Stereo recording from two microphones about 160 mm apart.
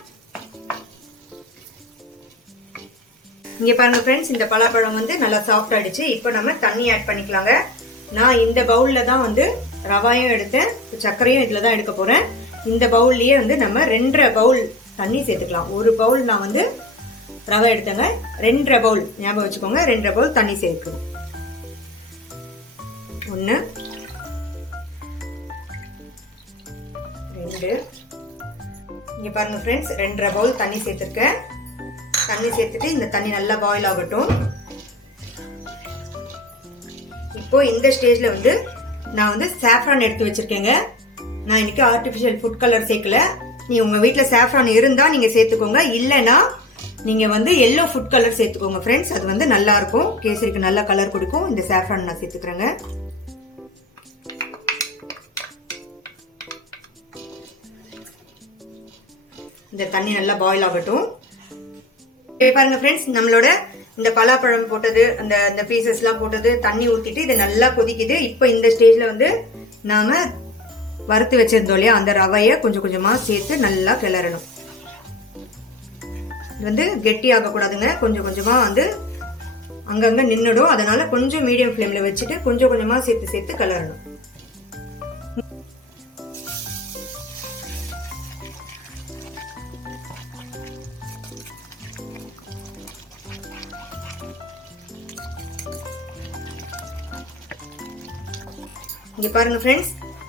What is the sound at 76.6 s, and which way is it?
Speech, 85° left.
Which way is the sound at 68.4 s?
65° left (ahead or behind).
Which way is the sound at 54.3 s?
20° left (ahead or behind).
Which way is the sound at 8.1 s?
55° left (ahead or behind).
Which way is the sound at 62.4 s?
60° left (ahead or behind).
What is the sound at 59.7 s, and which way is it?
A woman's voice, 60° left (ahead or behind).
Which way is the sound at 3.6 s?
65° left (ahead or behind).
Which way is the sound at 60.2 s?
55° left (ahead or behind).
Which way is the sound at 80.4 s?
55° left (ahead or behind).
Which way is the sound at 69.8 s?
70° left (ahead or behind).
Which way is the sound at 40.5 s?
45° left (ahead or behind).